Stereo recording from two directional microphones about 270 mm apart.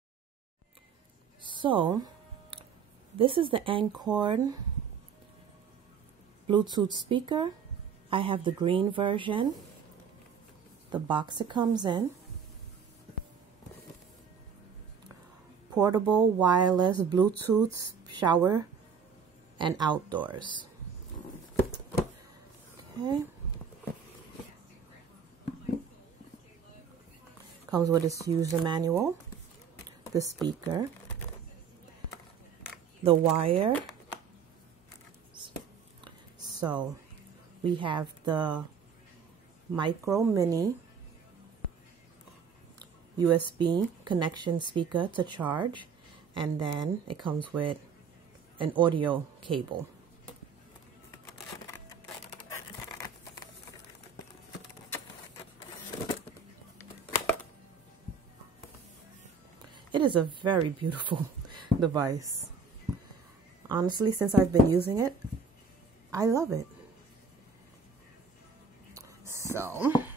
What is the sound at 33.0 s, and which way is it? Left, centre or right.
Speech, right.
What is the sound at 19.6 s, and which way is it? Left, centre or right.
Speech, centre.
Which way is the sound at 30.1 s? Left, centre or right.
Centre.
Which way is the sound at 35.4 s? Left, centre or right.
Centre.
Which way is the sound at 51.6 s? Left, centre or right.
Centre.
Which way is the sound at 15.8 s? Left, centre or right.
Centre.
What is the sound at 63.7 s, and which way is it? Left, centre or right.
Speech, centre.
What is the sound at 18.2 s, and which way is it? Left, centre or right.
Speech, centre.